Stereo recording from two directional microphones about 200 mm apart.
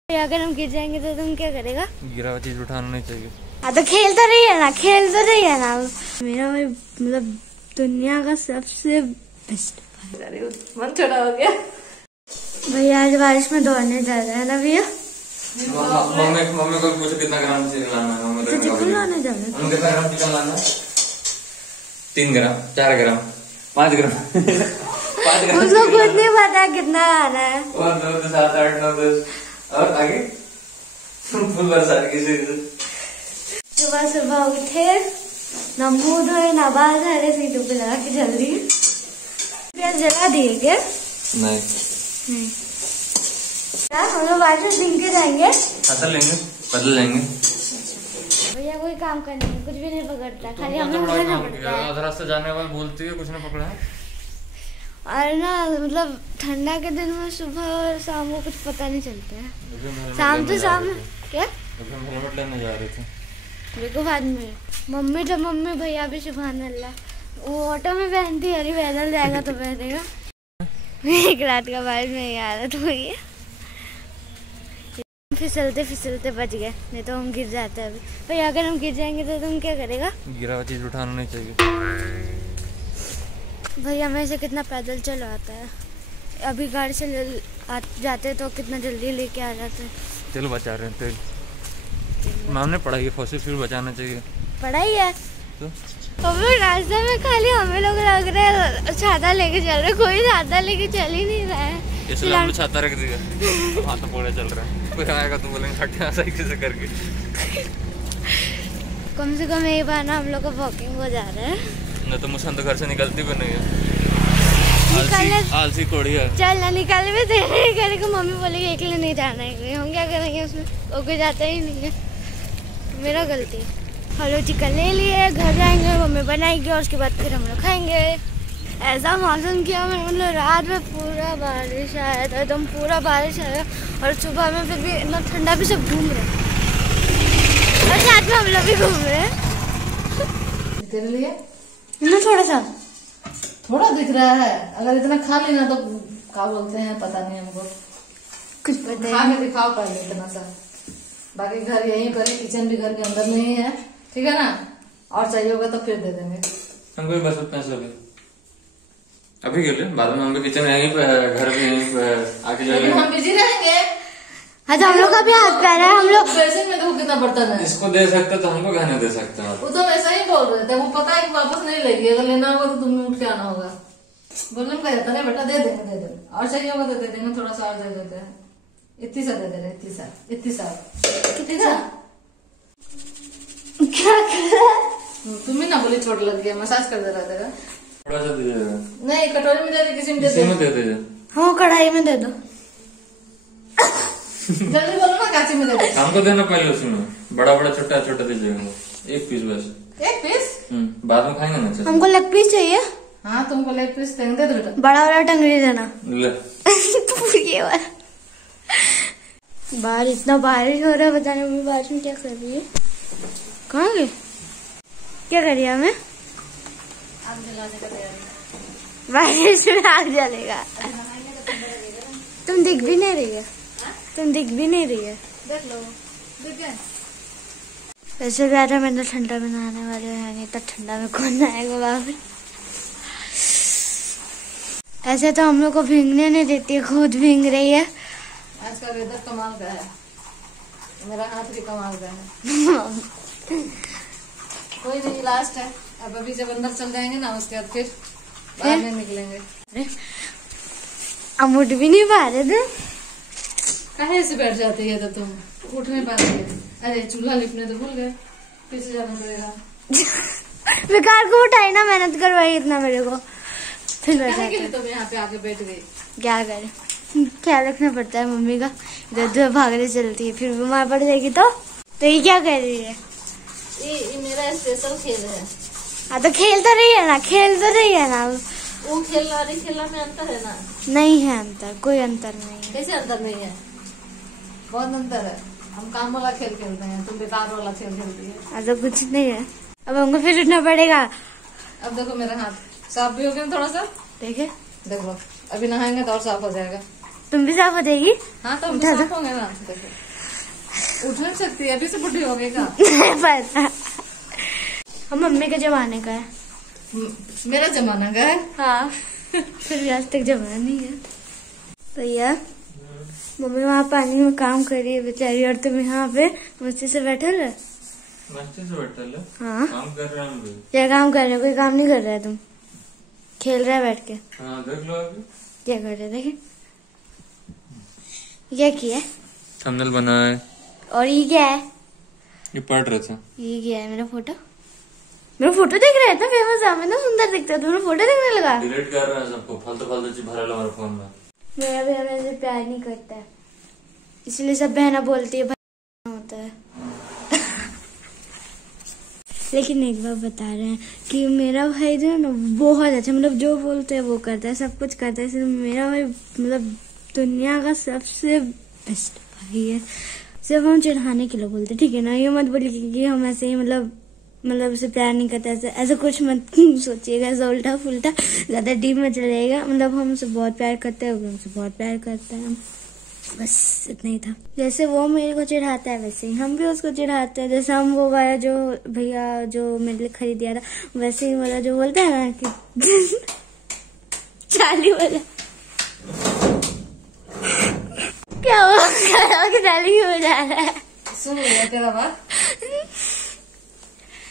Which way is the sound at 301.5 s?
10° left (ahead or behind).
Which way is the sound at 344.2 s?
Centre (ahead or behind).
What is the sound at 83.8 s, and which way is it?
Speech, 15° left (ahead or behind).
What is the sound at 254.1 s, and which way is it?
A woman's voice, 55° left (ahead or behind).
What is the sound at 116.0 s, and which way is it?
Speech, 35° left (ahead or behind).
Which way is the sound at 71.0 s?
10° left (ahead or behind).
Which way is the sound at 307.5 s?
40° left (ahead or behind).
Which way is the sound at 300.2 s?
15° left (ahead or behind).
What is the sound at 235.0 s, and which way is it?
A woman's voice, centre (ahead or behind).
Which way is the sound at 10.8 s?
10° right (ahead or behind).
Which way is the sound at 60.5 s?
Centre (ahead or behind).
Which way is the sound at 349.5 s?
Centre (ahead or behind).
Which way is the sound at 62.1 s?
40° right (ahead or behind).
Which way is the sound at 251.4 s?
Centre (ahead or behind).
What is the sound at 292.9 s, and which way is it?
A woman's voice, centre (ahead or behind).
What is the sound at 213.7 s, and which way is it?
Speech, 5° left (ahead or behind).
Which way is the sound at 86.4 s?
10° left (ahead or behind).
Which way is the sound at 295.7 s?
Centre (ahead or behind).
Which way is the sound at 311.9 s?
15° left (ahead or behind).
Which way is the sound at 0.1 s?
5° left (ahead or behind).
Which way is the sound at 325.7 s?
10° left (ahead or behind).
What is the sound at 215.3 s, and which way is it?
A woman's voice, 10° left (ahead or behind).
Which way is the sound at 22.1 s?
50° right (ahead or behind).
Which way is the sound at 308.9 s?
50° left (ahead or behind).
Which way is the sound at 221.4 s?
10° left (ahead or behind).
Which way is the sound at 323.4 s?
5° left (ahead or behind).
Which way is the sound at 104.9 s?
15° left (ahead or behind).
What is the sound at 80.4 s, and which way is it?
Speech, 20° right (ahead or behind).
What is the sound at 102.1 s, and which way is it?
Speech, 25° left (ahead or behind).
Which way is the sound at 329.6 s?
70° left (ahead or behind).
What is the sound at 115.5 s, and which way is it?
Speech, 35° left (ahead or behind).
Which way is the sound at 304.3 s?
10° left (ahead or behind).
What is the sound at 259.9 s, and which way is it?
Speech, 10° left (ahead or behind).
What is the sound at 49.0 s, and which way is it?
Speech, 5° right (ahead or behind).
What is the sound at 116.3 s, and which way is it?
Speech, 5° right (ahead or behind).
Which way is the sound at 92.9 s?
15° right (ahead or behind).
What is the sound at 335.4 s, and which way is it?
A woman's voice, 10° left (ahead or behind).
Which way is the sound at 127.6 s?
20° left (ahead or behind).